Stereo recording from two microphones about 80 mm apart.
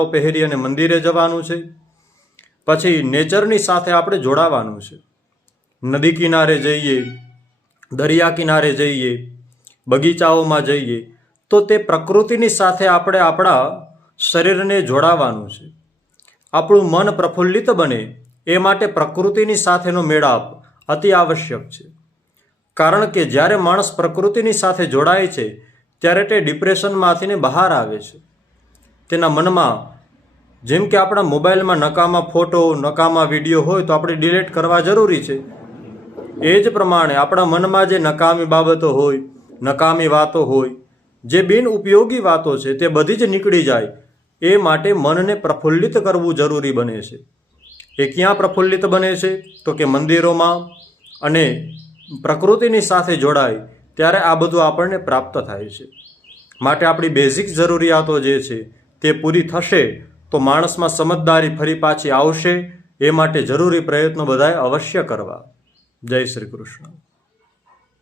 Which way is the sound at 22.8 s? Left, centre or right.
Left.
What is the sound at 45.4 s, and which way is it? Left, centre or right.
A man's voice, left.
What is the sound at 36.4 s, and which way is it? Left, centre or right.
A man's voice, left.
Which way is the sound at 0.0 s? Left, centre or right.
Left.